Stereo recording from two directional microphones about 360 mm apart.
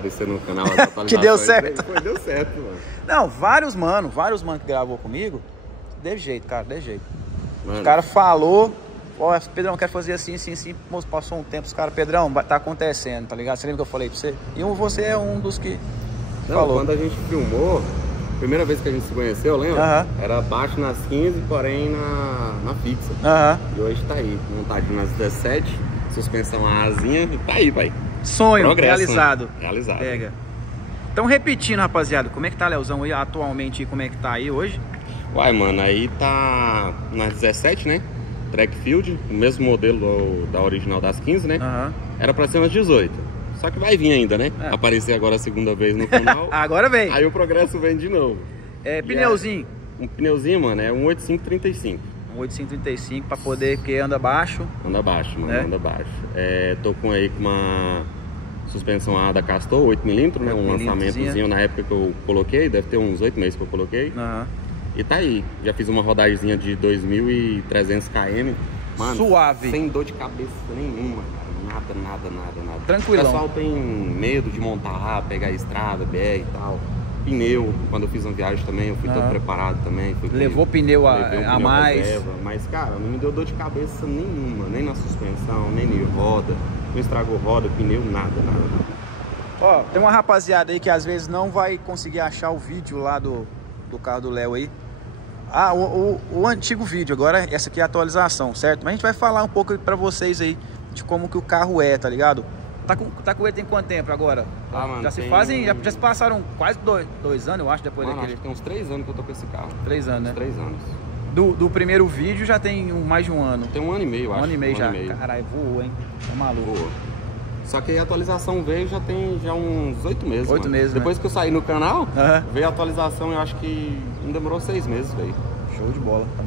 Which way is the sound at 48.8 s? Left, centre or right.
Centre.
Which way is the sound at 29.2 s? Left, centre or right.
Centre.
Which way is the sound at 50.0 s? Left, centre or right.
Left.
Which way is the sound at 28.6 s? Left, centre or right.
Centre.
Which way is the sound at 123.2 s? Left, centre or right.
Centre.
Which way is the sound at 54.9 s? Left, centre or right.
Left.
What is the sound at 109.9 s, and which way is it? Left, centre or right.
Speech, right.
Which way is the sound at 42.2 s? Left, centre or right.
Left.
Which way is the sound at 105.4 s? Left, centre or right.
Right.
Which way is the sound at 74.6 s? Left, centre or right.
Centre.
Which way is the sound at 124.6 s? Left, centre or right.
Left.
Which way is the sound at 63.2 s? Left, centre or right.
Left.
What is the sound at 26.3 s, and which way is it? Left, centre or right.
Speech, left.